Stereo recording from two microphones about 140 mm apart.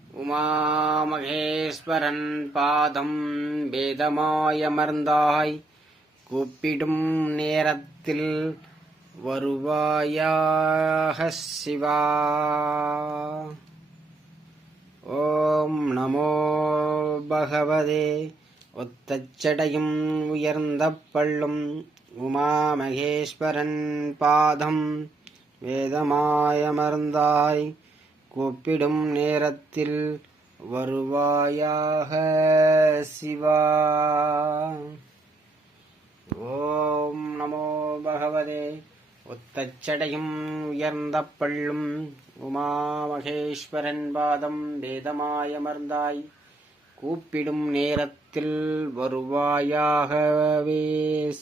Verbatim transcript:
உமாமகேஸ்வரன் பாதம் வேதமாயமர்ந்தாய் கூப்பிடும் நேரத்தில் வருவாயாக சிவா. ஓம் நமோ பகவதே ஒத்தச்சடையும் உயர்ந்த பள்ளும் உமாமகேஸ்வரன் பாதம் வேதமாயமர்ந்தாய் கூப்பிடும் நேரத்தில் வருவாயாக சிவா. ஓம் நமோ பகவதே ஒத்தச்சடையும் உயர்ந்த பள்ளும் உமாமகேஸ்வரன் பாதம் வேதமாயமர்ந்தாய் கூப்பிடும் நேரத்தில் வருவாயாகவே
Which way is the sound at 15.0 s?
Centre (ahead or behind).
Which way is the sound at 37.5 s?
25° right (ahead or behind).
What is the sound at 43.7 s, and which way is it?
Mantra, 10° right (ahead or behind).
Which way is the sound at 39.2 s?
10° right (ahead or behind).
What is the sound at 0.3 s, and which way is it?
Mantra, 5° right (ahead or behind).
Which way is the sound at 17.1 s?
Centre (ahead or behind).